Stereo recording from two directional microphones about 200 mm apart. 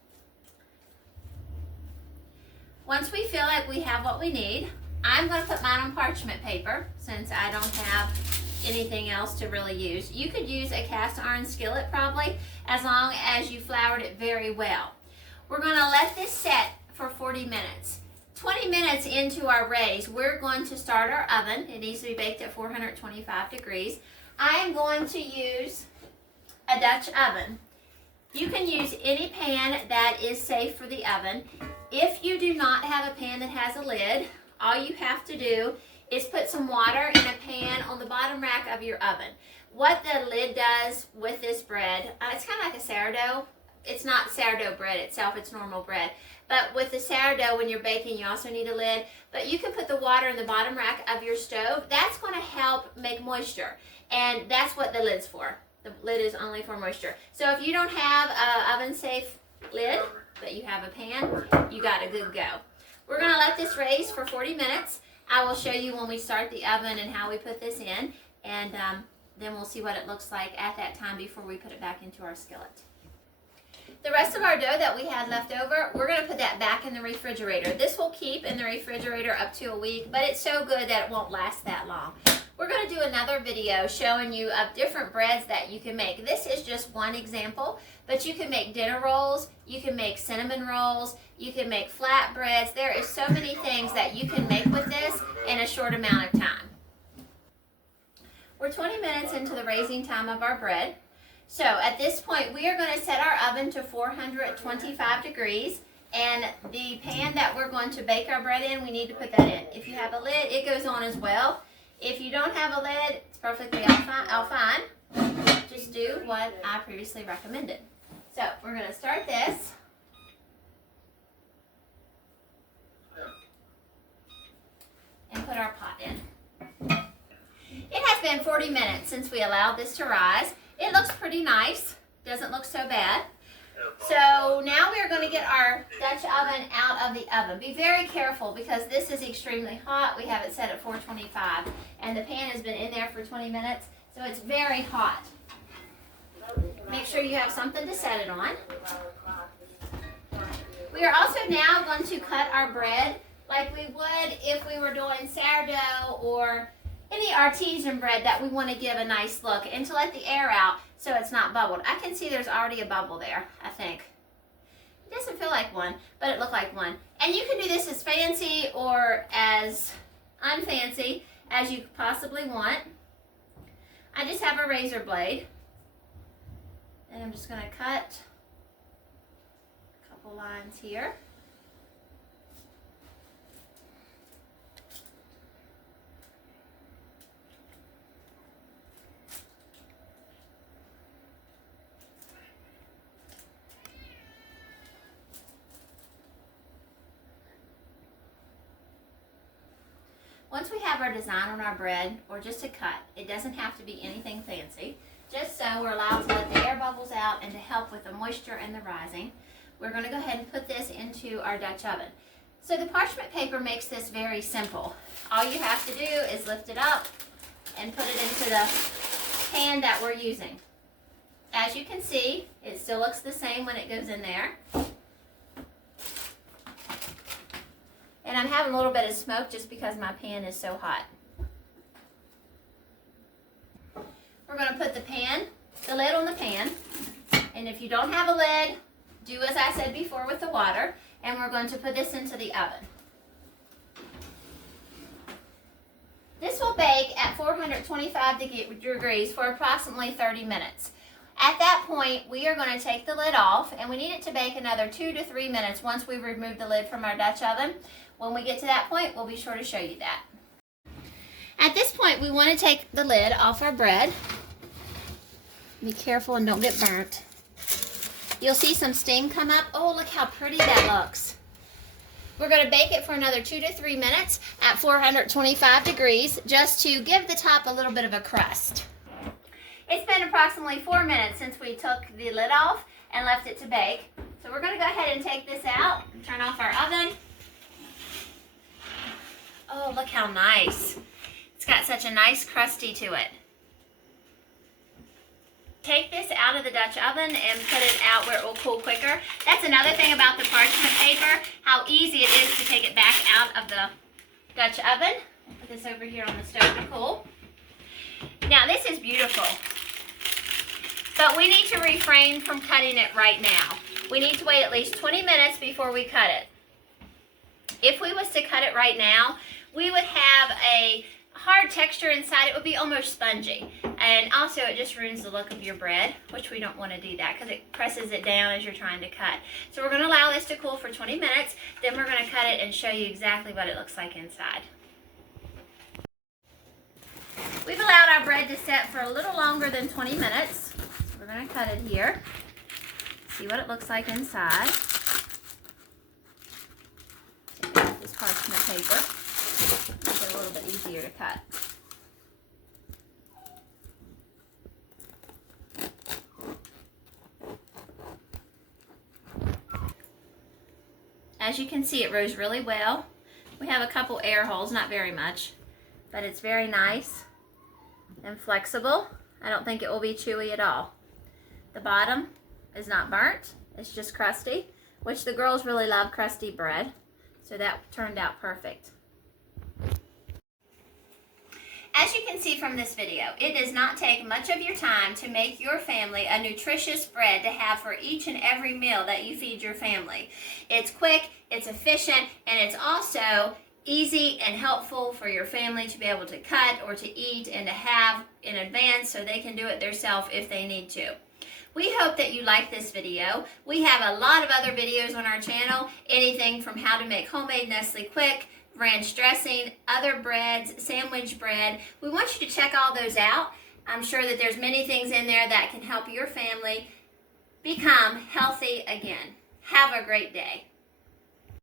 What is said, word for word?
Once we feel like we have what we need, I'm going to put mine on parchment paper since I don't have anything else to really use. You could use a cast iron skillet probably, as long as you floured it very well. We're going to let this set for forty minutes. twenty minutes into our raise, we're going to start our oven. It needs to be baked at four hundred twenty-five degrees. I am going to use a Dutch oven. You can use any pan that is safe for the oven. If you do not have a pan that has a lid, all you have to do is put some water in a pan on the bottom rack of your oven. What the lid does with this bread, uh, it's kind of like a sourdough. It's not sourdough bread itself, it's normal bread. But with the sourdough, when you're baking, you also need a lid. But you can put the water in the bottom rack of your stove. That's going to help make moisture. And that's what the lid's for. The lid is only for moisture. So if you don't have an oven-safe lid, but you have a pan, you got a good go. We're going to let this raise for forty minutes. I will show you when we start the oven and how we put this in. And um, then we'll see what it looks like at that time before we put it back into our skillet. The rest of our dough that we had left over, we're going to put that back in the refrigerator. This will keep in the refrigerator up to a week, but it's so good that it won't last that long. We're going to do another video showing you of different breads that you can make. This is just one example, but you can make dinner rolls, you can make cinnamon rolls, you can make flat breads. There is so many things that you can make with this in a short amount of time. We're twenty minutes into the raising time of our bread. So at this point, we are going to set our oven to four hundred twenty-five degrees, and the pan that we're going to bake our bread in, we need to put that in. If you have a lid, it goes on as well. If you don't have a lid, it's perfectly all fine. Just do what I previously recommended. So we're going to start this. And put our pot in. It has been forty minutes since we allowed this to rise. It looks pretty nice. Doesn't look so bad. So now we are going to get our Dutch oven out of the oven. Be very careful because this is extremely hot. We have it set at four twenty-five and the pan has been in there for twenty minutes, so it's very hot. Make sure you have something to set it on. We are also now going to cut our bread like we would if we were doing sourdough or any artisan bread that we want to give a nice look and to let the air out so it's not bubbled. I can see there's already a bubble there, I think. It doesn't feel like one, but it looked like one. And you can do this as fancy or as unfancy as you possibly want. I just have a razor blade. And I'm just going to cut a couple lines here. Once we have our design on our bread, or just a cut, it doesn't have to be anything fancy, just so we're allowed to let the air bubbles out and to help with the moisture and the rising, we're going to go ahead and put this into our Dutch oven. So the parchment paper makes this very simple. All you have to do is lift it up and put it into the pan that we're using. As you can see, it still looks the same when it goes in there. And I'm having a little bit of smoke just because my pan is so hot. We're going to put the pan, the lid on the pan. And if you don't have a lid, do as I said before with the water. And we're going to put this into the oven. This will bake at four hundred twenty-five degrees for approximately thirty minutes. At that point, we are going to take the lid off, and we need it to bake another two to three minutes once we remove the lid from our Dutch oven. When we get to that point, we'll be sure to show you that. At this point, we want to take the lid off our bread. Be careful and don't get burnt. You'll see some steam come up. Oh, look how pretty that looks. We're going to bake it for another two to three minutes at four hundred twenty-five degrees just to give the top a little bit of a crust. It's been approximately four minutes since we took the lid off and left it to bake. So we're going to go ahead and take this out and turn off our oven. Oh, look how nice. It's got such a nice crusty to it. Take this out of the Dutch oven and put it out where it will cool quicker. That's another thing about the parchment paper, how easy it is to take it back out of the Dutch oven. Put this over here on the stove to cool. Now this is beautiful, but we need to refrain from cutting it right now. We need to wait at least twenty minutes before we cut it. If we was to cut it right now, we would have a hard texture inside. It would be almost spongy, and also it just ruins the look of your bread, which we don't want to do that because it presses it down as you're trying to cut. So we're going to allow this to cool for twenty minutes, then we're going to cut it and show you exactly what it looks like inside. We've allowed our bread to set for a little longer than twenty minutes. So we're going to cut it here. See what it looks like inside. Take off this parchment paper. Make it a little bit easier to cut. As you can see, it rose really well. We have a couple air holes, not very much, but it's very nice and flexible. I don't think it will be chewy at all. The bottom is not burnt, it's just crusty, which the girls really love crusty bread, so that turned out perfect. As you can see from this video, it does not take much of your time to make your family a nutritious bread to have for each and every meal that you feed your family. It's quick, it's efficient, and it's also easy and helpful for your family to be able to cut or to eat and to have in advance so they can do it themselves if they need to. We hope that you like this video. We have a lot of other videos on our channel, anything from how to make homemade Nestle Quick, ranch dressing, other breads, sandwich bread. We want you to check all those out. I'm sure that there's many things in there that can help your family become healthy again. Have a great day.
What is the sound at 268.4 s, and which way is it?
A woman's voice, 40° right (ahead or behind).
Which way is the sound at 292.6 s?
15° left (ahead or behind).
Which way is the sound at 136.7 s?
10° right (ahead or behind).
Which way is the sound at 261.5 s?
40° right (ahead or behind).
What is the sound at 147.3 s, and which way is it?
A woman's voice, 10° right (ahead or behind).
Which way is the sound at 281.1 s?
10° left (ahead or behind).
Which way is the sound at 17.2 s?
Centre (ahead or behind).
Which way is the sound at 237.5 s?
5° right (ahead or behind).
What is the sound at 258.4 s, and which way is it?
A woman's voice, 5° left (ahead or behind).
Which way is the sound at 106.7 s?
5° right (ahead or behind).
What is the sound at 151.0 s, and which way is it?
A woman's voice, 5° right (ahead or behind).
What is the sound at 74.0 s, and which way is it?
A woman's voice, centre (ahead or behind).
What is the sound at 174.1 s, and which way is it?
A woman's voice, 5° right (ahead or behind).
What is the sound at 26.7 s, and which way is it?
A woman's voice, centre (ahead or behind).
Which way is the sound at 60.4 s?
Centre (ahead or behind).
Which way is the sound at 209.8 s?
Centre (ahead or behind).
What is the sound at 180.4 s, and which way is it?
A woman's voice, 5° right (ahead or behind).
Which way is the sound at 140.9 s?
5° right (ahead or behind).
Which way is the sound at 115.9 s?
5° right (ahead or behind).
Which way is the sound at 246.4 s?
Centre (ahead or behind).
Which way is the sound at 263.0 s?
45° right (ahead or behind).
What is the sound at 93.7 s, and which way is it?
Music, centre (ahead or behind).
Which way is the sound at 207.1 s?
Centre (ahead or behind).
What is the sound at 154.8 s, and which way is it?
A woman's voice, 30° left (ahead or behind).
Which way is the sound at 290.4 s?
5° left (ahead or behind).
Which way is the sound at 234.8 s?
Centre (ahead or behind).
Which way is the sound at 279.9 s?
10° left (ahead or behind).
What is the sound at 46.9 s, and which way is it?
A woman's voice, 5° left (ahead or behind).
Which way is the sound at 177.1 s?
5° right (ahead or behind).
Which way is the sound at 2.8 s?
Centre (ahead or behind).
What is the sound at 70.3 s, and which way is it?
A woman's voice, centre (ahead or behind).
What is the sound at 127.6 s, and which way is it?
A woman's voice, centre (ahead or behind).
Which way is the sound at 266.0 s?
45° right (ahead or behind).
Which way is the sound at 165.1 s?
Centre (ahead or behind).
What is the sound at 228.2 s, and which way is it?
A woman's voice, 10° left (ahead or behind).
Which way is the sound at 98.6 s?
Centre (ahead or behind).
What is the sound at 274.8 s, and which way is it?
A woman's voice, 35° right (ahead or behind).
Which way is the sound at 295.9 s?
5° left (ahead or behind).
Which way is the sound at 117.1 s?
Centre (ahead or behind).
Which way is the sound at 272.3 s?
20° right (ahead or behind).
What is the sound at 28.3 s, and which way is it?
A woman's voice, 5° left (ahead or behind).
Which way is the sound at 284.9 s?
5° left (ahead or behind).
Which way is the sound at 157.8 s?
10° left (ahead or behind).